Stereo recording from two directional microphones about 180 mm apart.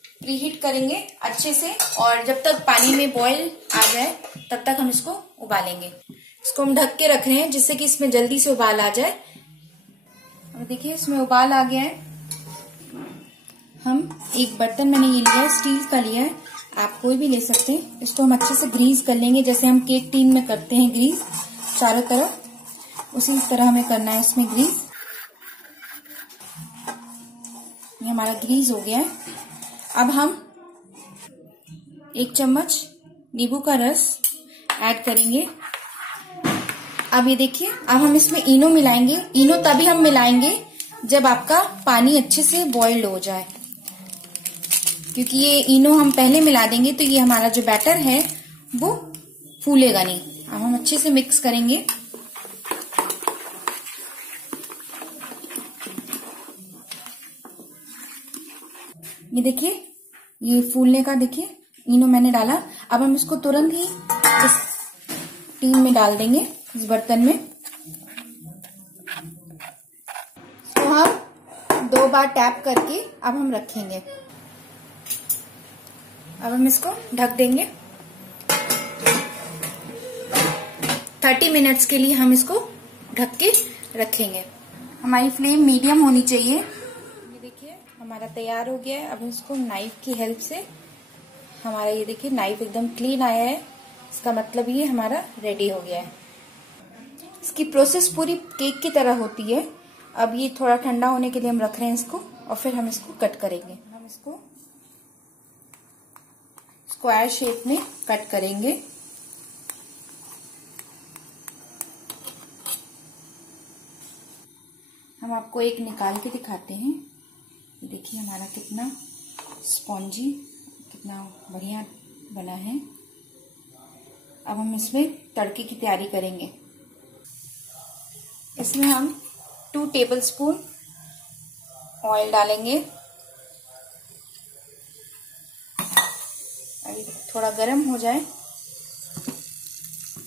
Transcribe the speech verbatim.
Preheat करेंगे अच्छे से और जब तक पानी में बॉईल आ जाए तब तक हम इसको उबालेंगे। इसको हम ढक के रख रहे हैं जिससे कि इसमें जल्दी से उबाल आ जाए। और देखिए इसमें उबाल आ गया है। हम एक बर्तन मैंने ये लिया है, स्टील का लिया है, आप कोई भी ले सकते हैं। इसको हम अच्छे से ग्रीस कर लेंगे जैसे हम केक टीन में करते हैं ग्रीस चारों तरफ, उसी तरह हमें करना है इसमें ग्रीस। ये हमारा ग्रीस हो गया है। अब हम एक चम्मच नींबू का रस ऐड करेंगे। अब ये देखिए, अब हम इसमें इनो मिलाएंगे। इनो तभी हम मिलाएंगे जब आपका पानी अच्छे से बॉइल्ड हो जाए, क्योंकि ये इनो हम पहले मिला देंगे तो ये हमारा जो बैटर है वो फूलेगा नहीं। अब हम अच्छे से मिक्स करेंगे। ये देखिए, ये फूलने का देखिए इनो मैंने डाला। अब हम इसको तुरंत ही इस टीन में डाल देंगे, इस बर्तन में। इसको हम दो बार टैप करके अब हम रखेंगे। अब हम इसको ढक देंगे। थर्टी मिनट्स के लिए हम इसको ढक के रखेंगे। हमारी फ्लेम मीडियम होनी चाहिए। ये देखिए हमारा तैयार हो गया है। अब इसको नाइफ की हेल्प से, हमारा ये देखिए नाइफ एकदम क्लीन आया है, इसका मतलब ये हमारा रेडी हो गया है। इसकी प्रोसेस पूरी केक की तरह होती है। अब ये थोड़ा ठंडा होने के लिए हम रख रहे हैं इसको और फिर हम इसको कट करेंगे। हम इसको स्क्वायर शेप में कट करेंगे। हम आपको एक निकाल के दिखाते हैं। ये देखिए हमारा कितना स्पॉन्जी, कितना बढ़िया बना है। अब हम इसमें तड़के की तैयारी करेंगे। इसमें हम टू टेबलस्पून ऑयल डालेंगे। अभी थोड़ा गर्म हो जाए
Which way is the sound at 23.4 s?
25° right (ahead or behind).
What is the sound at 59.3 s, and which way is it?
A woman's voice, 10° right (ahead or behind).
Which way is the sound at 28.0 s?
30° right (ahead or behind).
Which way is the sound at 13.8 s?
35° right (ahead or behind).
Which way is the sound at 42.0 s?
Centre (ahead or behind).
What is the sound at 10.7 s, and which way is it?
A woman's voice, 30° right (ahead or behind).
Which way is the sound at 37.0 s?
25° right (ahead or behind).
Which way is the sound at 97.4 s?
Centre (ahead or behind).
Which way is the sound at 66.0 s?
10° right (ahead or behind).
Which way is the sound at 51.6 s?
25° right (ahead or behind).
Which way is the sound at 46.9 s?
20° right (ahead or behind).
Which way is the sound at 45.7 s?
25° right (ahead or behind).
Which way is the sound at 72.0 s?
15° right (ahead or behind).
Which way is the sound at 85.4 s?
15° right (ahead or behind).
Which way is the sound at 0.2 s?
20° right (ahead or behind).